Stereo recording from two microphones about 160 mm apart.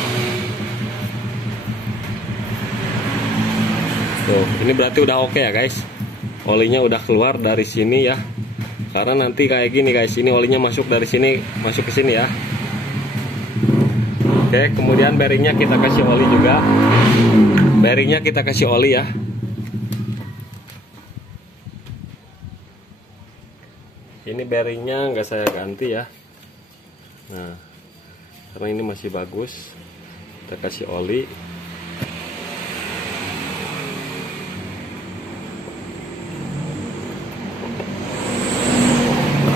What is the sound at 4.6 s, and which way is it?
Speech, 90° left.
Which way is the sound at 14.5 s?
90° left.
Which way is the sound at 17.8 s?
90° left.